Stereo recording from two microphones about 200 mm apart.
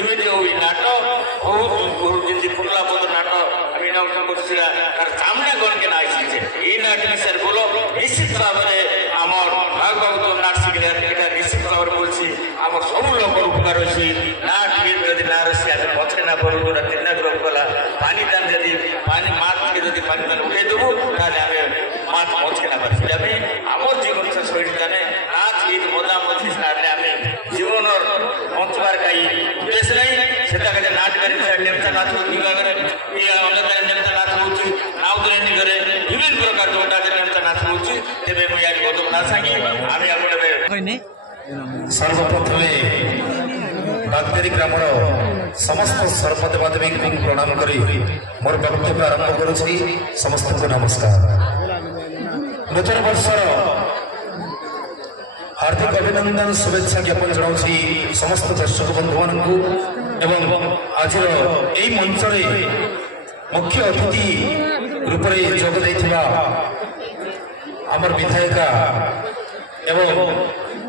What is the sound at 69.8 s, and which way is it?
A man's voice, 20° left (ahead or behind).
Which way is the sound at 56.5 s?
25° left (ahead or behind).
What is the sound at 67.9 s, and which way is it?
A man's voice, 20° left (ahead or behind).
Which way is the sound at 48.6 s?
20° left (ahead or behind).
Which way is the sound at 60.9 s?
20° left (ahead or behind).